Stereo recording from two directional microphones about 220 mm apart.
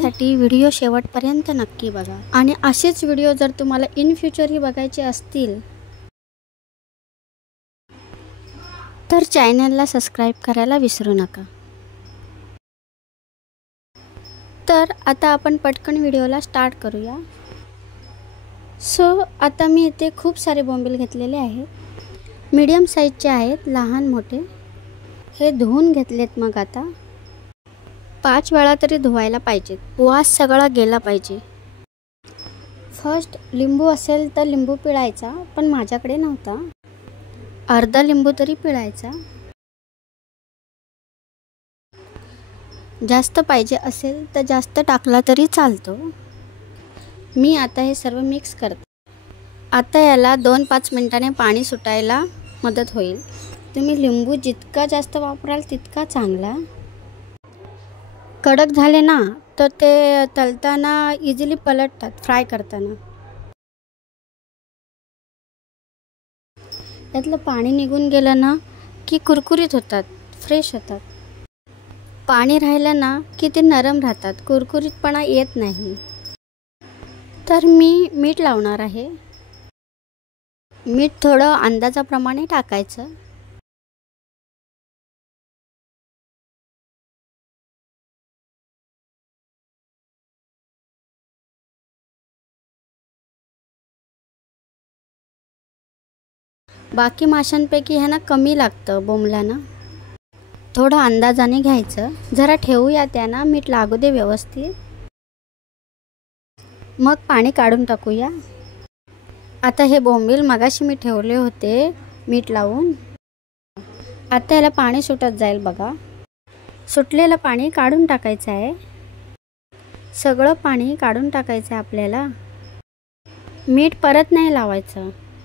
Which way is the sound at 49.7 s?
50° left (ahead or behind).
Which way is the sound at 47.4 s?
40° left (ahead or behind).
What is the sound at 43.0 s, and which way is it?
A woman's voice, 45° left (ahead or behind).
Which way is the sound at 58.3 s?
35° left (ahead or behind).